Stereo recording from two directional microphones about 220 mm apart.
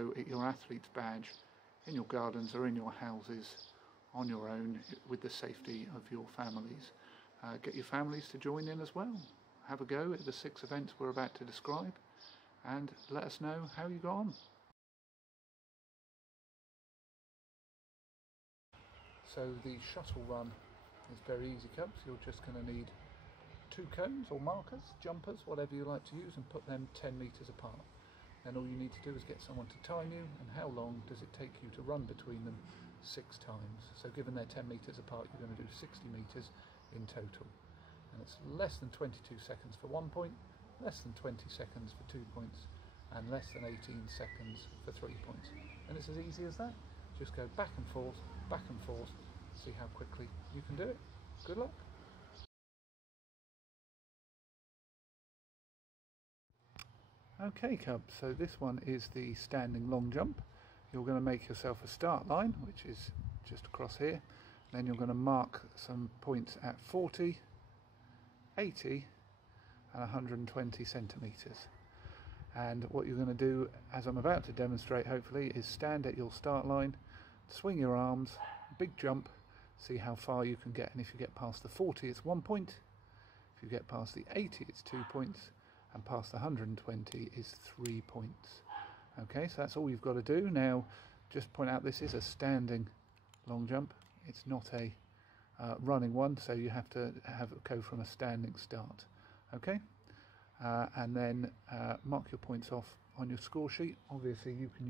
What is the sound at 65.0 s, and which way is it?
Speech, 15° right (ahead or behind).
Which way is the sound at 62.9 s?
15° right (ahead or behind).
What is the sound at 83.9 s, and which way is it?
Speech, 15° right (ahead or behind).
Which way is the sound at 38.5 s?
20° left (ahead or behind).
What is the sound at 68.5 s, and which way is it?
Speech, 10° right (ahead or behind).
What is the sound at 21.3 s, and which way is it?
Speech, 20° left (ahead or behind).